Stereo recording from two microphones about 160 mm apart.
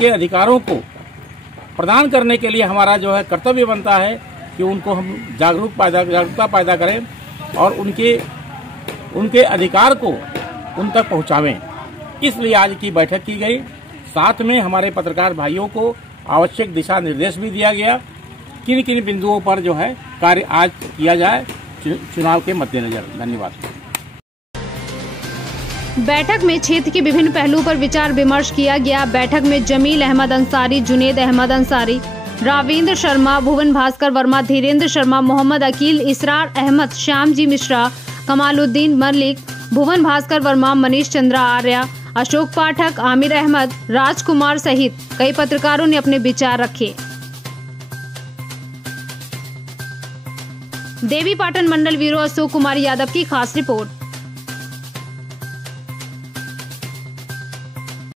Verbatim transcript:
के अधिकारों को प्रदान करने के लिए हमारा जो है कर्तव्य बनता है कि उनको हम जागरूक पैदा जागरूकता पैदा करें और उनके उनके अधिकार को उन तक पहुंचावें। इसलिए आज की बैठक की गई। साथ में हमारे पत्रकार भाइयों को आवश्यक दिशा निर्देश भी दिया गया किन किन बिंदुओं पर जो है कार्य आज किया जाए चुनाव के मद्देनजर। धन्यवाद। बैठक में क्षेत्र के विभिन्न पहलुओं पर विचार विमर्श किया गया। बैठक में जमील अहमद अंसारी, जुनेद अहमद अंसारी, राविंद्र शर्मा, भुवन भास्कर वर्मा, धीरेन्द्र शर्मा, मोहम्मद अकील, इसरार अहमद, श्याम जी मिश्रा, कमालुद्दीन मलिक, भुवन भास्कर वर्मा, मनीष चंद्रा आर्या, अशोक पाठक, आमिर अहमद, राजकुमार सहित कई पत्रकारों ने अपने विचार रखे। देवीपाटन मंडल ब्यूरो अशोक कुमार यादव की खास रिपोर्ट।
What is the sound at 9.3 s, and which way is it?
A man's voice, 35° right (ahead or behind).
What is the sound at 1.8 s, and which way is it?
A man's voice, 35° right (ahead or behind).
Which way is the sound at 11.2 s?
35° right (ahead or behind).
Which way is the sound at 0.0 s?
35° right (ahead or behind).